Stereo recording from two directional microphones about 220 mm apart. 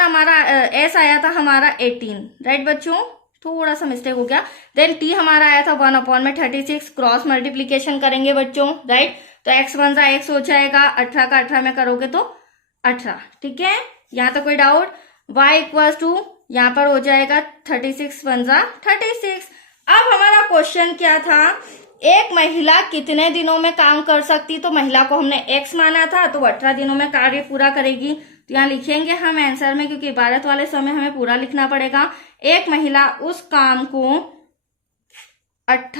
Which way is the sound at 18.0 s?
45° left (ahead or behind).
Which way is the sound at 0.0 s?
40° left (ahead or behind).